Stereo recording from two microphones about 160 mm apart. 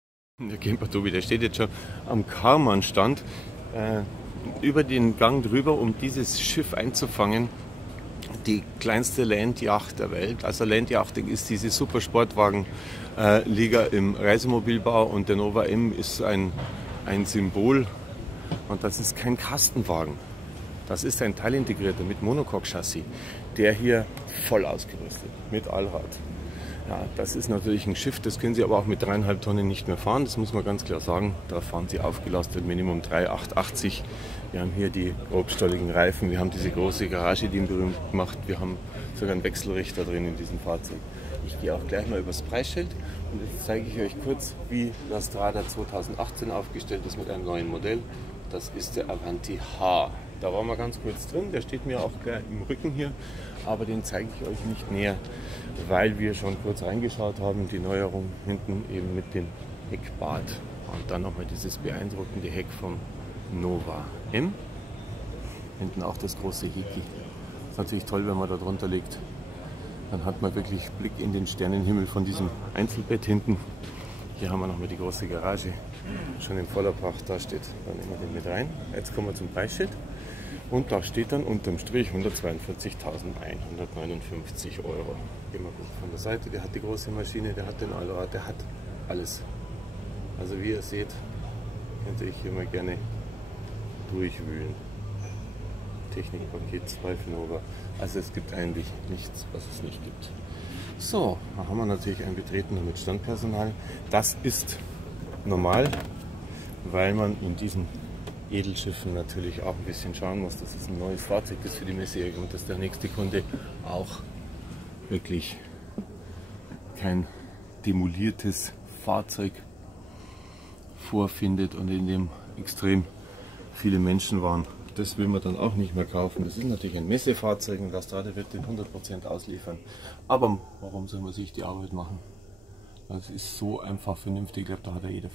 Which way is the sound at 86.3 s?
20° right (ahead or behind).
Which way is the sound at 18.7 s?
15° right (ahead or behind).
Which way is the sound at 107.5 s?
40° right (ahead or behind).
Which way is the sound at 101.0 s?
25° right (ahead or behind).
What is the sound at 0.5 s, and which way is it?
Speech, 5° right (ahead or behind).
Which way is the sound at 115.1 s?
10° left (ahead or behind).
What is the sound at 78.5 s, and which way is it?
Speech, 15° right (ahead or behind).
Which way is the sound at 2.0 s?
10° left (ahead or behind).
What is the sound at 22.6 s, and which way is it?
Speech, 5° right (ahead or behind).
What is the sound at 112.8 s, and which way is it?
Speech, 10° right (ahead or behind).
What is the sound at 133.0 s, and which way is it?
Speech, 35° right (ahead or behind).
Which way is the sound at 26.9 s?
15° right (ahead or behind).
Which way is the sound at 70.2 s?
25° right (ahead or behind).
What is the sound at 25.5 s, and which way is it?
Speech, 15° right (ahead or behind).